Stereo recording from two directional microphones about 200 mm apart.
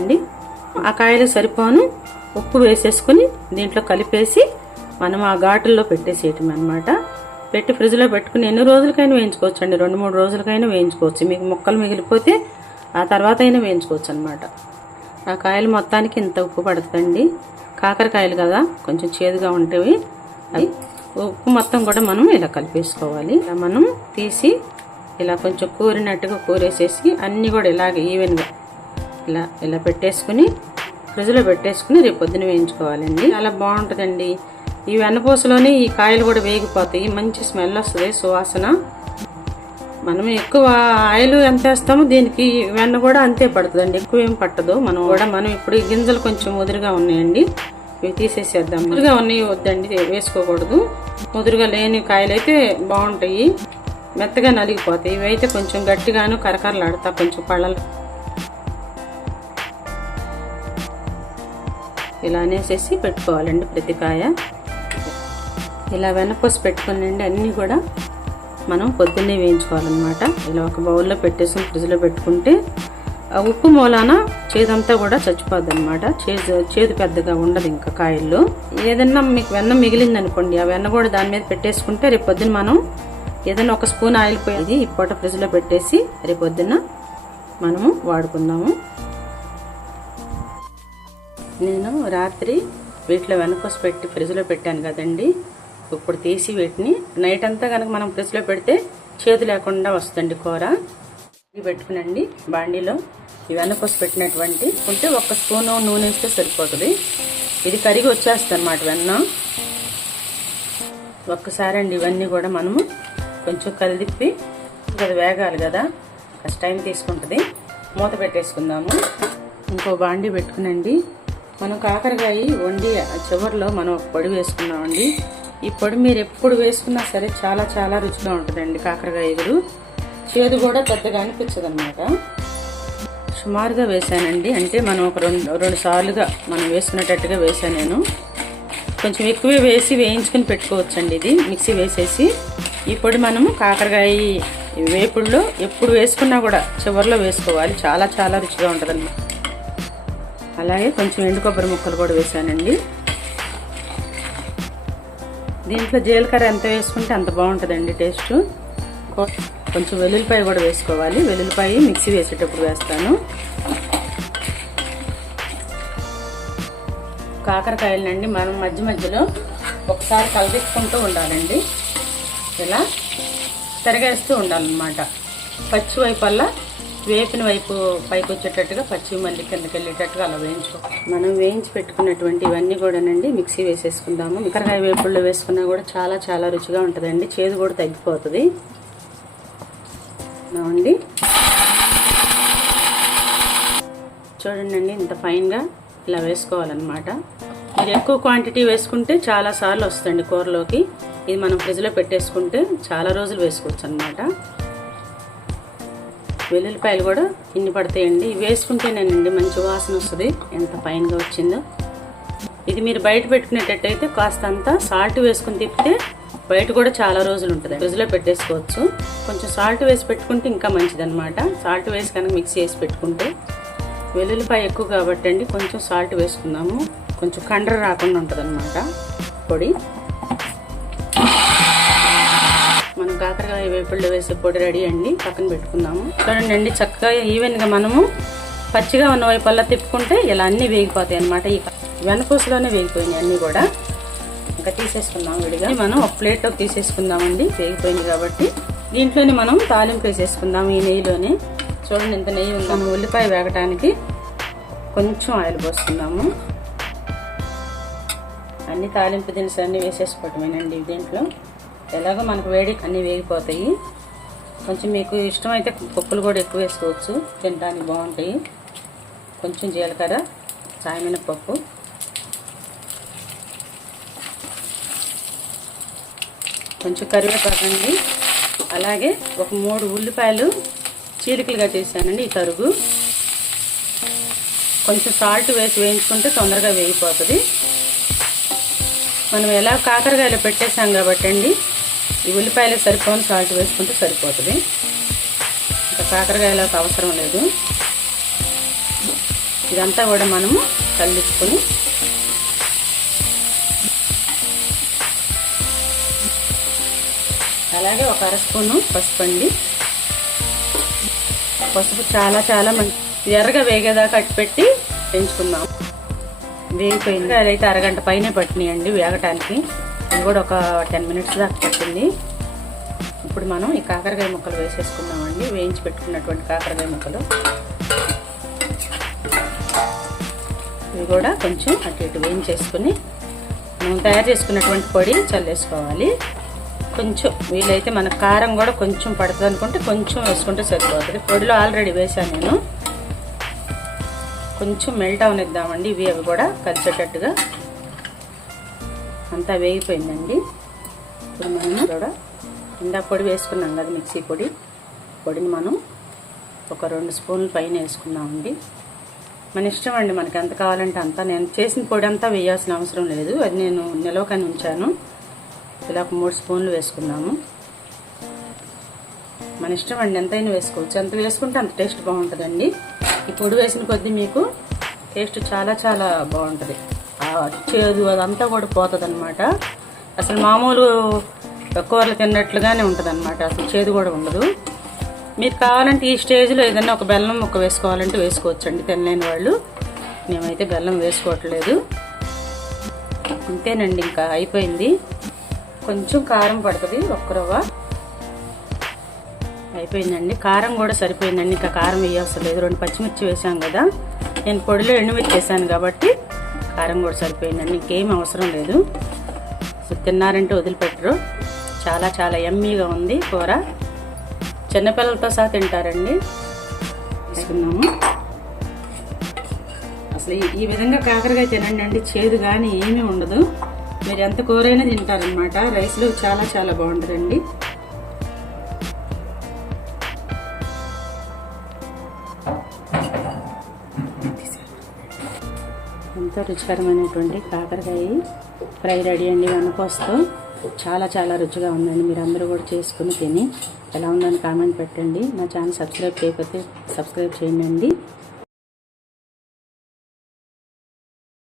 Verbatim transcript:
అండి ఆ కాయలు సరిపోను ఉప్పు వేసేసుకుని దీంట్లో కలిపేసి మనం ఆ ఘాటుల్లో పెట్టేసేయటం అనమాట. పెట్టి ఫ్రిడ్జ్లో పెట్టుకుని ఎన్ని రోజులకైనా వేయించుకోవచ్చు అండి, రెండు మూడు రోజులకైనా వేయించుకోవచ్చు. మీకు ముక్కలు మిగిలిపోతే ఆ తర్వాత అయినా వేయించుకోవచ్చు అనమాట. ఆ కాయలు మొత్తానికి ఇంత ఉప్పు పడుతుందండి. కాకరకాయలు కదా కొంచెం చేదుగా ఉంటాయి. అవి ఉప్పు మొత్తం కూడా మనం ఇలా కలిపేసుకోవాలి. ఇలా మనం తీసి ఇలా కొంచెం కూరినట్టుగా కూరేసేసి అన్నీ కూడా ఇలాగ ఈవెన్గా ఇలా ఇలా పెట్టేసుకుని ఫ్రిడ్జ్లో పెట్టేసుకుని రేపు పొద్దున వేయించుకోవాలండి. చాలా బాగుంటుందండి. ఈ వెన్నపూసలోనే ఈ కాయలు కూడా వేగిపోతాయి, మంచి స్మెల్ వస్తుంది, సువాసన. మనం ఎక్కువ ఆయిల్ ఎంత వేస్తామో దీనికి వెన్న కూడా అంతే పడుతుందండి, ఎక్కువ ఏం పట్టదు. మనం కూడా మనం ఇప్పుడు ఈ గింజలు కొంచెం ముదురుగా ఉన్నాయండి, ఇవి తీసేసేద్దాం. ముదురుగా ఉన్నాయి వద్దండి, వేసుకోకూడదు. ముదురుగా లేని కాయలు అయితే బాగుంటాయి, మెత్తగా నలిగిపోతాయి. ఇవి అయితే కొంచెం గట్టిగాను కరకరలాడతా కొంచెం పళ్ళలు ఇలా అనేసేసి పెట్టుకోవాలండి. ప్రతి కాయ ఇలా వెన్నపూస పెట్టుకునండి అన్నీ కూడా మనం పొద్దున్నే వేయించుకోవాలన్నమాట. ఇలా ఒక బౌల్లో పెట్టేసి ఫ్రిడ్జ్లో పెట్టుకుంటే ఆ ఉప్పు మూలాన చేదంతా కూడా చచ్చిపోద్ది అనమాట. చేదు చేదు పెద్దగా ఉండదు ఇంకా కాయల్లో. ఏదన్నా మీకు వెన్న మిగిలింది అనుకోండి, ఆ వెన్న కూడా దాని మీద పెట్టేసుకుంటే రేపు పొద్దున్న మనం ఏదైనా ఒక స్పూన్ ఆయిల్ పోయేది ఈ పూట ఫ్రిడ్జ్లో పెట్టేసి రేపు పొద్దున్న మనము వాడుకుందాము. నేను రాత్రి వీటిలో వెనకోసి పెట్టి ఫ్రిడ్జ్లో పెట్టాను కదండి, ఇప్పుడు తీసి వీటిని నైట్ అంతా కనుక మనం ఫ్రిడ్జ్లో పెడితే చేదు లేకుండా వస్తుంది కూర. ఇది పెట్టుకునండి బాండీలో ఈ వెనకోసి పెట్టినటువంటి ఉంటే ఒక్క స్పూను నూనె వేస్తే సరిపోతుంది. ఇది కరిగి వచ్చేస్తుంది అన్నమాట వెన్న. ఒక్కసారి అండి ఇవన్నీ కూడా మనము కొంచెం కలిదిప్పి అది వేగాలి కదా, కాస్త టైం తీసుకుంటుంది. మూత పెట్టేసుకుందాము. ఇంకో బాండీ పెట్టుకునండి. మనం కాకరకాయ వండి చివరిలో మనం పొడి వేసుకున్నామండి. ఈ పొడి మీరు ఎప్పుడు వేసుకున్నా సరే చాలా చాలా రుచిగా ఉంటుందండి. కాకరకాయ ఎగురు చేదు కూడా పెద్దగా అనిపించదు అనమాట. సుమారుగా వేసానండి, అంటే మనం ఒక రెండు రెండు సార్లుగా మనం వేసుకునేటట్టుగా వేసాను నేను. కొంచెం ఎక్కువే వేసి వేయించుకుని పెట్టుకోవచ్చండి. ఇది మిక్సీ వేసేసి ఈ పొడి మనము కాకరకాయ వేపుడులో ఎప్పుడు వేసుకున్నా కూడా చివరిలో వేసుకోవాలి, చాలా చాలా రుచిగా ఉంటుంది. అలాగే కొంచెం ఎండు కొబ్బరి ముక్కలు కూడా వేసానండి. దీంట్లో జీలకర్ర ఎంత వేసుకుంటే అంత బాగుంటుందండి టేస్ట్. కొంచెం వెల్లుల్లిపాయ కూడా వేసుకోవాలి, వెల్లుల్లిపాయ మిక్సీ వేసేటప్పుడు వేస్తాను. కాకరకాయలనండి మనం మధ్య మధ్యలో ఒకసారి కలదిక్కుంటూ ఉండాలండి, ఇలా తిరగేస్తూ ఉండాలన్నమాట. పచ్చి వైపల్లా వేపిన వైపు పైకి వచ్చేటట్టుగా పచ్చి మళ్ళీ కిందకి వెళ్ళేటట్టుగా అలా వేయించుకో. మనం వేయించి పెట్టుకున్నటువంటి ఇవన్నీ కూడానండి మిక్సీ వేసేసుకుందాము. కాకరకాయ వేపుల్లో వేసుకున్నా కూడా చాలా చాలా రుచిగా ఉంటుందండి, చేదు కూడా తగ్గిపోతుంది అండి. చూడండి అండి ఇంత ఫైన్గా ఇలా వేసుకోవాలన్నమాట. మీరు ఎక్కువ క్వాంటిటీ వేసుకుంటే చాలా సార్లు వస్తుంది కూరలోకి. ఇది మనం ఫ్రిడ్జ్లో పెట్టేసుకుంటే చాలా రోజులు వేసుకోవచ్చు అన్నమాట. వెల్లుల్లిపాయలు కూడా ఇన్ని పడతాయండి, ఇవి వేసుకుంటేనేనండి మంచి వాసన వస్తుంది. ఎంత ఫైన్గా వచ్చిందో. ఇది మీరు బయట పెట్టుకునేటట్టయితే కాస్త అంతా సాల్ట్ వేసుకుని తిప్పితే బయట కూడా చాలా రోజులు ఉంటుంది, ఫ్రిడ్జ్లో పెట్టేసుకోవచ్చు. కొంచెం సాల్ట్ వేసి పెట్టుకుంటే ఇంకా మంచిది అనమాట. సాల్ట్ వేసి కనుక మిక్సీ వేసి పెట్టుకుంటే. వెల్లుల్లిపాయ ఎక్కువ కాబట్టి అండి కొంచెం సాల్ట్ వేసుకుందాము, కొంచెం కండ్ర రాకుండా ఉంటుంది అనమాట పొడి. మనం కాకరకాయ వేపుల్లో వేసే పొడి రెడీ అండి, పక్కన పెట్టుకుందాము. చూడండి అండి చక్కగా ఈవెన్గా మనము పచ్చిగా ఉన్న వైపల్లా తిప్పుకుంటే ఇలా అన్నీ వేగిపోతాయి అనమాట. ఈ వెనపూసలోనే వేగిపోయినాయి అన్నీ కూడా. ఇంకా తీసేసుకుందాం విడిగా. మనం ఒక ప్లేట్లో తీసేసుకుందామండి, వేగిపోయింది కాబట్టి. దీంట్లోనే మనం తాలింపు వేసేసుకుందాం ఈ నెయ్యిలోనే. చూడండి ఇంత నెయ్యి ఉందాము. ఉల్లిపాయ వేగటానికి కొంచెం ఆయిల్ పోసుకుందాము. అన్ని తాలింపు దినుసులు అన్నీ వేసేసుకోవటమేనండి దీంట్లో. ఎలాగో మనకు వేడి అన్నీ వేగిపోతాయి. కొంచెం మీకు ఇష్టమైతే పప్పులు కూడా ఎక్కువ వేసుకోవచ్చు, తినడానికి బాగుంటాయి. కొంచెం జీలకర్ర, సాయమినపప్పు, కొంచెం కరివేపాకు అండి. అలాగే ఒక మూడు ఉల్లిపాయలు చీలికలుగా తీసానండి ఈ తరుగు. కొంచెం సాల్ట్ వేసి వేయించుకుంటే తొందరగా వేగిపోతుంది. మనం ఎలా కాకరకాయలు పెట్టేసాం కాబట్టి అండి ఈ ఉల్లిపాయలు సరిపోని సాల్ట్ వేసుకుంటే సరిపోతుంది. ఇంకా కాకరకాయలకు అవసరం లేదు. ఇదంతా కూడా మనము కలిపించుకొని అలాగే ఒక అర స్పూను పసుపు అండి. పసుపు చాలా చాలా మంచి ఎర్రగా వేగేదాకా అట్టి పెట్టి పెంచుకుందాం. వేగిపోయింది. అదైతే అరగంట పైనే పట్టినాయండి వేగటానికి. ఇది కూడా ఒక టెన్ మినిట్స్ దాకా పట్టింది. ఇప్పుడు మనం ఈ కాకరకాయ ముక్కలు వేసేసుకుందామండి, వేయించి పెట్టుకున్నటువంటి కాకరకాయ ముక్కలు. ఇవి కూడా కొంచెం అటు ఇటు వేయించేసుకుని మనం తయారు చేసుకున్నటువంటి పొడి చల్లేసుకోవాలి. కొంచెం వీలైతే మన కారం కూడా కొంచెం పడుతుంది అనుకుంటే కొంచెం వేసుకుంటే సరిపోతుంది. పొడిలో ఆల్రెడీ వేసాను నేను. కొంచెం మెల్ట్ అవనిద్దామండి ఇవి అవి కూడా కలిసేటట్టుగా. అంతా వేగిపోయిందండి. ఇప్పుడు మనం కూడా ఇందా పొడి వేసుకున్నాం కదా మిక్సీ పొడి, పొడిని మనం ఒక రెండు స్పూన్లు పైన వేసుకున్నామండి. మన ఇష్టం అండి, మనకి ఎంత కావాలంటే అంతా. నేను చేసిన పొడి అంతా వేయాల్సిన అవసరం లేదు, అది నేను నిలవకని ఉంచాను. ఇలా ఒక మూడు స్పూన్లు వేసుకున్నాము. మన ఇష్టం అండి, ఎంతైనా వేసుకోవచ్చు. ఎంత వేసుకుంటే అంత టేస్ట్ బాగుంటుందండి. ఈ పొడి వేసిన కొద్దీ మీకు టేస్ట్ చాలా చాలా బాగుంటుంది. చేదు అదంతా కూడా పోతుంది అనమాట. అసలు మామూలు కూరలు తిన్నట్లుగానే ఉంటుంది అనమాట. అసలు చేదు కూడా ఉండదు. మీరు కావాలంటే ఈ స్టేజ్లో ఏదైనా ఒక బెల్లం ముక్క వేసుకోవాలంటే వేసుకోవచ్చండి తినలేని వాళ్ళు. మేమైతే బెల్లం వేసుకోవట్లేదు. అంతేనండి, ఇంకా అయిపోయింది. కొంచెం కారం పడుతుంది, ఒక్క రవ్వ. అయిపోయిందండి. కారం కూడా సరిపోయిందండి, ఇంకా కారం వేయవసరం లేదు. రెండు పచ్చిమిర్చి వేసాం కదా, నేను పొడిలో ఎండుమిర్చి వేసాను కాబట్టి కారం కూడా సరిపోయిందండి. ఇంకేం అవసరం లేదు. సో తిన్నారంటే వదిలిపెట్టరు. చాలా చాలా యమ్మీగా ఉంది కూర. చిన్నపిల్లలతో సహా తింటారండి. తీసుకున్నాము. అసలు ఈ విధంగా కాకరకాయ తినండి అండి, చేదు కానీ ఏమీ ఉండదు. మీరు ఎంత కూరైనా తింటారనమాట. రైస్లో చాలా చాలా బాగుంటుందండి. ఎంతో రుచికరమైనటువంటి కాకరకాయ ఫ్రై రెడీ అండి. వనకోసతో చాలా చాలా రుచిగా ఉందండి. మీరు అందరూ కూడా చేసుకుని తిని ఎలా ఉందని కామెంట్ పెట్టండి. నా ఛానల్ సబ్స్క్రైబ్ చేయకపోతే సబ్స్క్రైబ్ చేయండి.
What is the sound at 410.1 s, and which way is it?
Speech, centre (ahead or behind).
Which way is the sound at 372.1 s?
5° right (ahead or behind).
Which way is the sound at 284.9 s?
10° left (ahead or behind).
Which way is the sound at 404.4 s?
5° left (ahead or behind).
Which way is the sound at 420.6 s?
40° left (ahead or behind).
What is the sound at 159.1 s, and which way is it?
Speech, 10° right (ahead or behind).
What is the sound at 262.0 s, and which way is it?
Speech, 20° left (ahead or behind).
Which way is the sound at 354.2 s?
15° left (ahead or behind).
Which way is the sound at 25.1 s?
5° left (ahead or behind).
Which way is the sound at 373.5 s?
20° right (ahead or behind).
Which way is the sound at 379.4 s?
Centre (ahead or behind).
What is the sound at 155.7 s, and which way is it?
Speech, centre (ahead or behind).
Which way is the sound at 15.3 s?
Centre (ahead or behind).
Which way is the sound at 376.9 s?
Centre (ahead or behind).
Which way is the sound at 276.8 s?
Centre (ahead or behind).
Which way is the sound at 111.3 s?
5° left (ahead or behind).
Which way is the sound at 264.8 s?
15° left (ahead or behind).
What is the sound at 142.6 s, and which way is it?
Speech, 5° right (ahead or behind).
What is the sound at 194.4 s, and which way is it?
A woman's voice, 5° left (ahead or behind).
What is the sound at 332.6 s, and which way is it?
Speech, centre (ahead or behind).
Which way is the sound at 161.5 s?
15° left (ahead or behind).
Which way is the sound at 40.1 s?
5° left (ahead or behind).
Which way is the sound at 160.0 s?
15° left (ahead or behind).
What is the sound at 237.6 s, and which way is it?
Speech, centre (ahead or behind).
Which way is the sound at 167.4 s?
5° right (ahead or behind).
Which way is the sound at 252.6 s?
Centre (ahead or behind).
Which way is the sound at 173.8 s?
10° left (ahead or behind).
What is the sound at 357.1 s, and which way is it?
Speech, centre (ahead or behind).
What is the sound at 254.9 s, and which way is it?
A woman's voice, 10° left (ahead or behind).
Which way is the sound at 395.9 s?
15° left (ahead or behind).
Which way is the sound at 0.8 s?
5° right (ahead or behind).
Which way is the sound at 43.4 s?
15° left (ahead or behind).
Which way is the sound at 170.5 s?
Centre (ahead or behind).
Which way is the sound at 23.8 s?
5° left (ahead or behind).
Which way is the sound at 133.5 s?
Centre (ahead or behind).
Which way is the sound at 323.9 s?
5° right (ahead or behind).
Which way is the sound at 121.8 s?
15° right (ahead or behind).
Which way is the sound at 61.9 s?
5° left (ahead or behind).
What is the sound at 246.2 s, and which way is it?
A woman's voice, 15° left (ahead or behind).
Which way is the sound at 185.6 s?
Centre (ahead or behind).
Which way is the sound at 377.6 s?
15° left (ahead or behind).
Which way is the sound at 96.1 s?
Centre (ahead or behind).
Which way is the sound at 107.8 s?
15° left (ahead or behind).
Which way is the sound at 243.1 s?
Centre (ahead or behind).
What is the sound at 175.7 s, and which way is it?
Speech, 5° left (ahead or behind).